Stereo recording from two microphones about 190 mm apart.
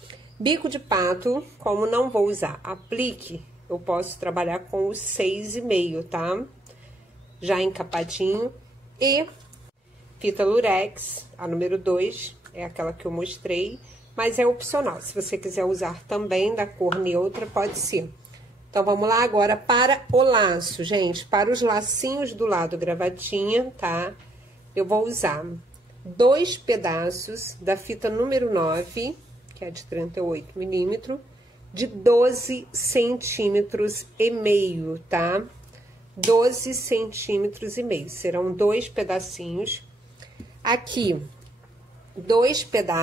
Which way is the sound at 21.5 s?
20° right (ahead or behind).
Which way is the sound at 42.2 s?
20° right (ahead or behind).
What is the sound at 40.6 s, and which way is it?
A woman's voice, 25° right (ahead or behind).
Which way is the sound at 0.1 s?
25° right (ahead or behind).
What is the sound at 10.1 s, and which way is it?
Speech, 5° right (ahead or behind).